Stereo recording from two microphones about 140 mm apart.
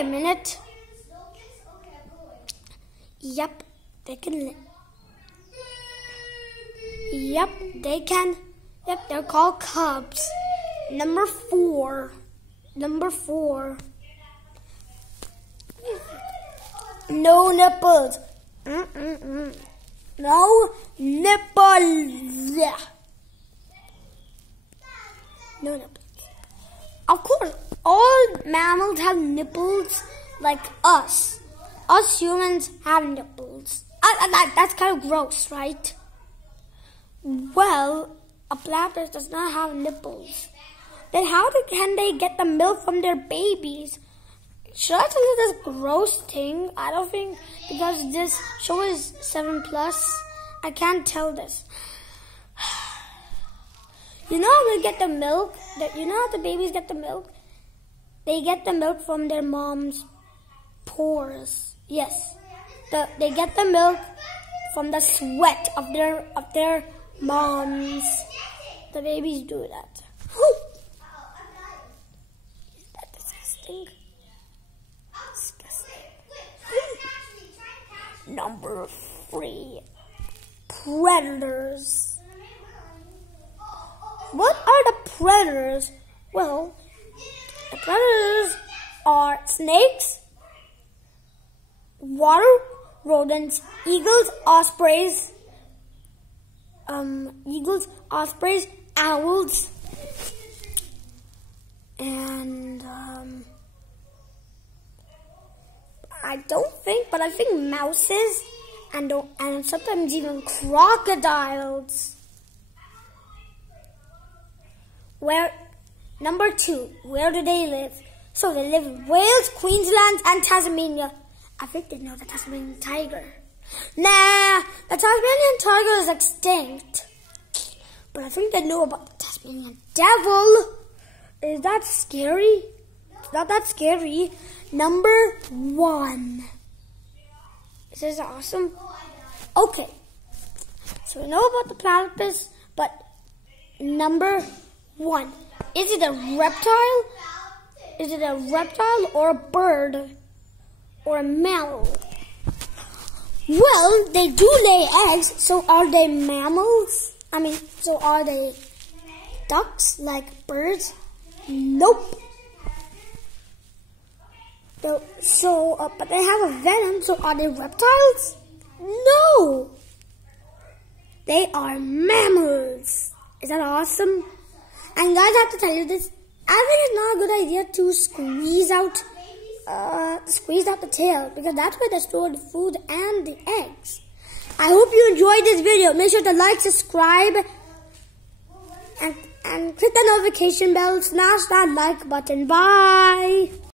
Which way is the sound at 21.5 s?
5° left (ahead or behind).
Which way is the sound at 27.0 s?
10° left (ahead or behind).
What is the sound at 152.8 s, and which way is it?
Dog, 25° left (ahead or behind).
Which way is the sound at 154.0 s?
45° left (ahead or behind).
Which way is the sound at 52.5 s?
10° left (ahead or behind).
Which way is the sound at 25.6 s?
15° left (ahead or behind).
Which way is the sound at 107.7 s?
10° left (ahead or behind).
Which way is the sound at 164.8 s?
20° left (ahead or behind).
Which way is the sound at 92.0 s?
15° left (ahead or behind).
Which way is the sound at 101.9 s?
15° left (ahead or behind).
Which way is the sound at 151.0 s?
15° left (ahead or behind).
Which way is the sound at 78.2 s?
15° left (ahead or behind).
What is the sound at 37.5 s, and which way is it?
A woman's voice, centre (ahead or behind).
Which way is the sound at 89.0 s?
15° left (ahead or behind).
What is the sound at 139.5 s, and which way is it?
Speech, 25° left (ahead or behind).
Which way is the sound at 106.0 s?
20° left (ahead or behind).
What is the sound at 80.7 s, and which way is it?
Speech, 20° left (ahead or behind).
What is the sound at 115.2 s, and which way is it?
A woman's voice, 15° left (ahead or behind).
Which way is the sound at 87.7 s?
15° left (ahead or behind).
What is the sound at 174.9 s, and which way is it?
A child's voice, 25° left (ahead or behind).